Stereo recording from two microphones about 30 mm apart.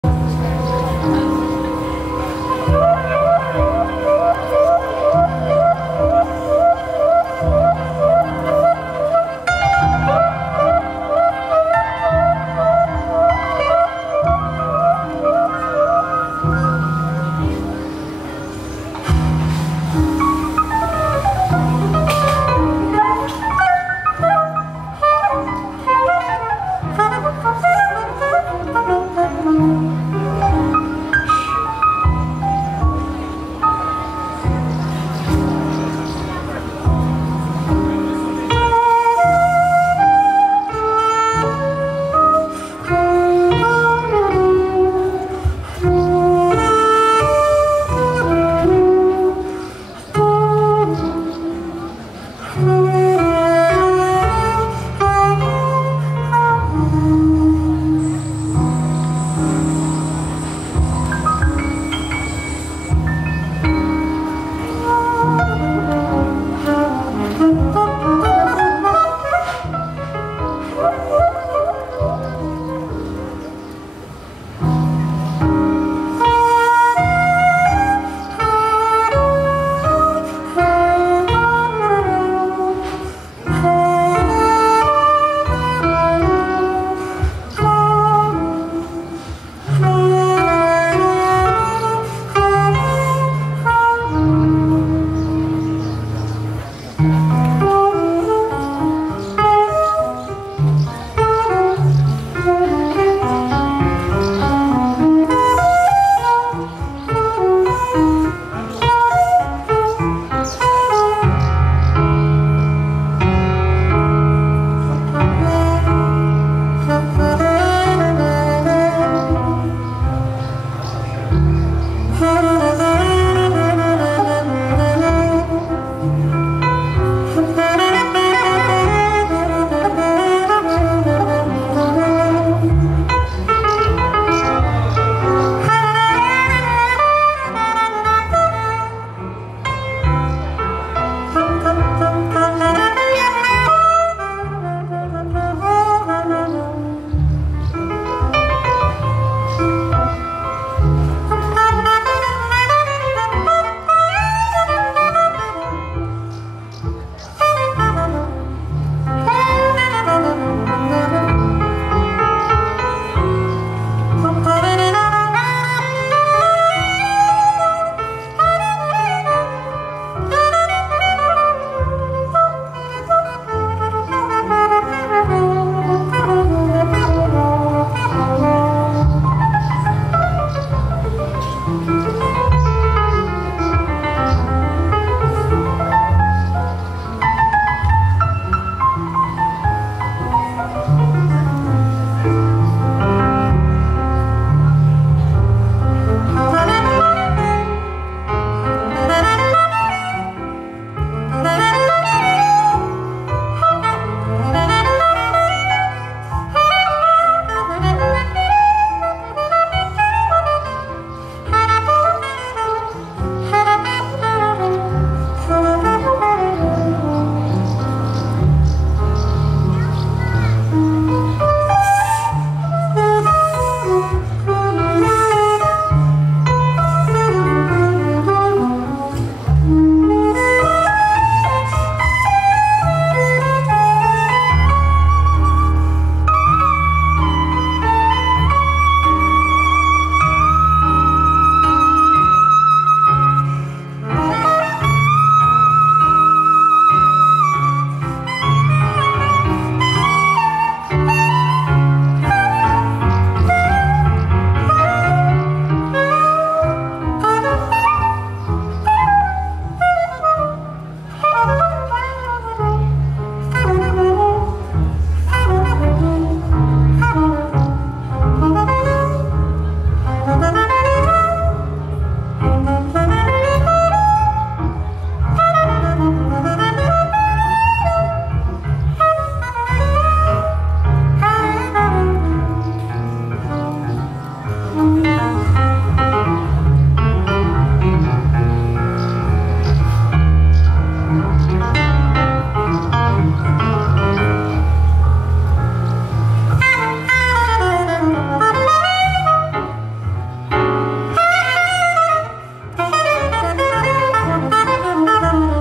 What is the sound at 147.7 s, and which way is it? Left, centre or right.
Music, right.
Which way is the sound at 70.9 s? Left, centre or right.
Centre.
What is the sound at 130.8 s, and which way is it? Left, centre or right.
Music, centre.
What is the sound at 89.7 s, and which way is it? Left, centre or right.
Music, centre.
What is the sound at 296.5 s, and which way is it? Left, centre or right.
Music, centre.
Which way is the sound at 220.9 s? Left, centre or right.
Centre.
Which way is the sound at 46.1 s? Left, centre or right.
Right.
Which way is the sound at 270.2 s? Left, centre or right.
Centre.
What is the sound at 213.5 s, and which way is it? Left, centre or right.
Saxophone, centre.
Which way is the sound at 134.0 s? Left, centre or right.
Centre.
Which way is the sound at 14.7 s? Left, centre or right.
Right.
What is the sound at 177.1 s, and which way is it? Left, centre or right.
Music, centre.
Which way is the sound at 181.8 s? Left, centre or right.
Centre.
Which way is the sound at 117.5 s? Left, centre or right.
Centre.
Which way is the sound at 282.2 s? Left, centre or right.
Right.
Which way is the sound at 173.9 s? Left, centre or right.
Centre.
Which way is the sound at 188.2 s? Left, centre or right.
Centre.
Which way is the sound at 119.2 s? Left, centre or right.
Centre.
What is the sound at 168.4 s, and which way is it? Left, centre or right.
Music, centre.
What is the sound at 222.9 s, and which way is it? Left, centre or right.
Music, centre.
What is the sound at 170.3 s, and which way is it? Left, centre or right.
Saxophone, centre.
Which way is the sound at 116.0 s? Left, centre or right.
Right.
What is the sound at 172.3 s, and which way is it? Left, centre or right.
Music, centre.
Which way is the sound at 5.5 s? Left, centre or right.
Centre.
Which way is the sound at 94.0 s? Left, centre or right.
Centre.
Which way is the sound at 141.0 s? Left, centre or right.
Centre.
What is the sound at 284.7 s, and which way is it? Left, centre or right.
Music, centre.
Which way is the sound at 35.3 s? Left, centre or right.
Centre.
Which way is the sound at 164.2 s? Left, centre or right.
Centre.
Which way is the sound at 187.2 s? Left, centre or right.
Centre.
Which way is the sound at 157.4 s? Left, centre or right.
Centre.